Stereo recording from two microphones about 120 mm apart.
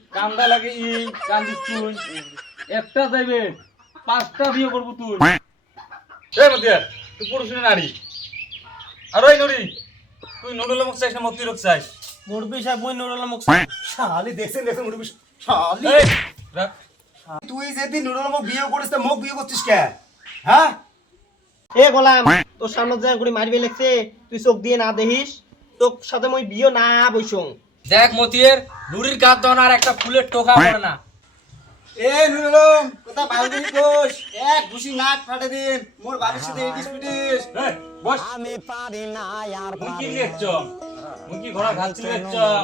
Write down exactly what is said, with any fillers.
কামটা লাগে ই কান্দিস তুই একটা যাইবে পাঁচটা বিয়ে করবো তুই এ মতিয়া তুই পুরুষের নারী আর ওই নুরি তুই নুরুল মুখ চাইছ না মতি রোগ চাইছ মুরবি সাহেব মই নুরুল মুখ চাই শালি দেখছেন দেখছেন মুরবি শালি এই রাখ তুই যেদিন নুরুল মুখ বিয়ে করিস তা মুখ বিয়ে করছিস কে হ্যাঁ এ গোলাম তোর সামনে যা করে মারবে লাগছে তুই চোখ দিয়ে না দেখিস তোর সাথে মই বিয়ে না বইছং দেখ মতিয়ের নুরির গাত দন আর একটা ফুলের টোকা পড়ে না এ নুরুলম কথা বালদিনি কোষ এক ঘুষি নাক ফাটে দিন মোর বাড়ির সাথে এই ডিসপিটিস এই বস আমি পারি না यार মুই কি লেখছ মুই কি ঘোড়া ঘালছি লেখছ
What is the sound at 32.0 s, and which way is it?
A man's voice, centre (ahead or behind).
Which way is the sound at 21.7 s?
25° left (ahead or behind).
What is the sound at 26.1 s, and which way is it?
Speech, 35° left (ahead or behind).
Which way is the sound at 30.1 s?
Centre (ahead or behind).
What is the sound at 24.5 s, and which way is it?
A man's voice, 30° left (ahead or behind).